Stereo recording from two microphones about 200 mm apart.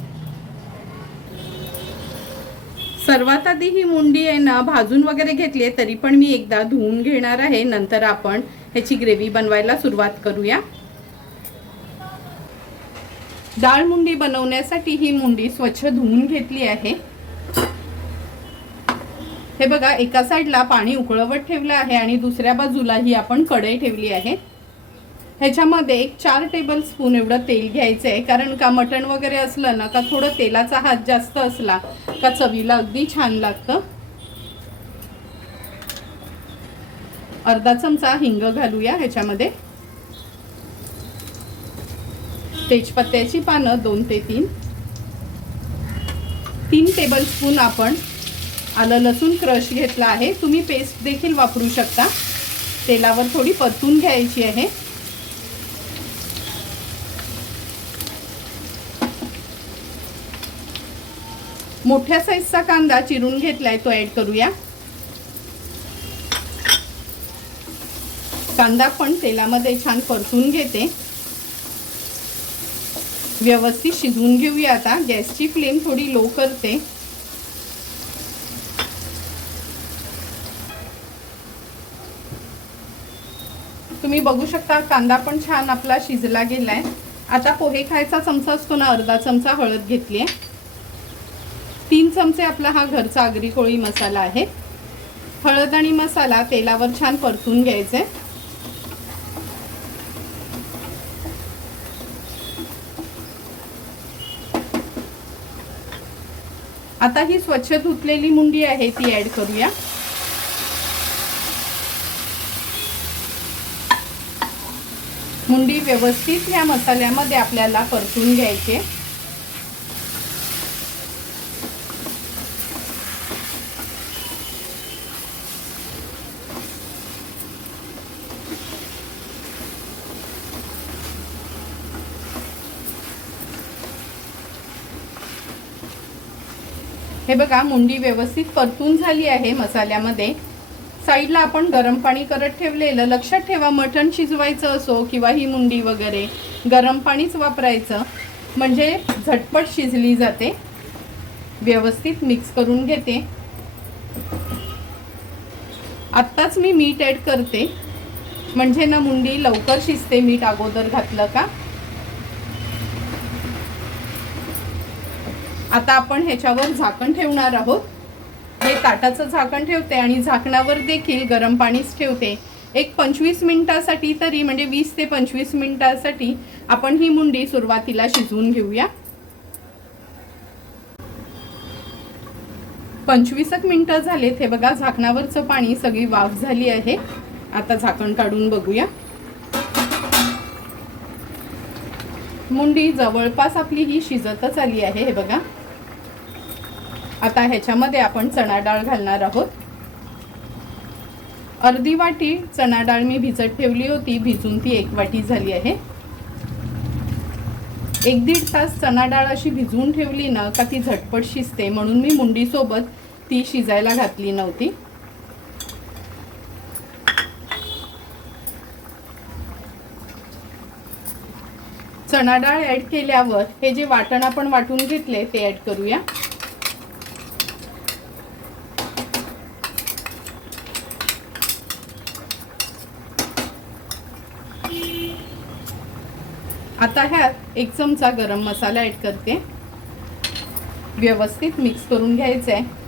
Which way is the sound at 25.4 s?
35° left (ahead or behind).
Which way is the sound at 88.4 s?
40° left (ahead or behind).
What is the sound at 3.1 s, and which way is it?
A woman's voice, 60° left (ahead or behind).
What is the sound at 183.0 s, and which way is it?
A woman's voice, 50° left (ahead or behind).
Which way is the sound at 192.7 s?
40° left (ahead or behind).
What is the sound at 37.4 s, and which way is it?
A woman's voice, 40° left (ahead or behind).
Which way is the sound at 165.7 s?
45° left (ahead or behind).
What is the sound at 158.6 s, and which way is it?
A woman's voice, 40° left (ahead or behind).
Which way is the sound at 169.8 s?
45° left (ahead or behind).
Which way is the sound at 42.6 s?
35° left (ahead or behind).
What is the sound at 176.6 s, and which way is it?
Speech, 45° left (ahead or behind).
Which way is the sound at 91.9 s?
40° left (ahead or behind).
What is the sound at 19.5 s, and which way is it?
A woman's voice, 45° left (ahead or behind).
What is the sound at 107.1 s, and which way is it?
A woman's voice, 50° left (ahead or behind).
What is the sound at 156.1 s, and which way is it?
A woman's voice, 35° left (ahead or behind).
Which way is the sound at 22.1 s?
35° left (ahead or behind).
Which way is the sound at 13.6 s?
35° left (ahead or behind).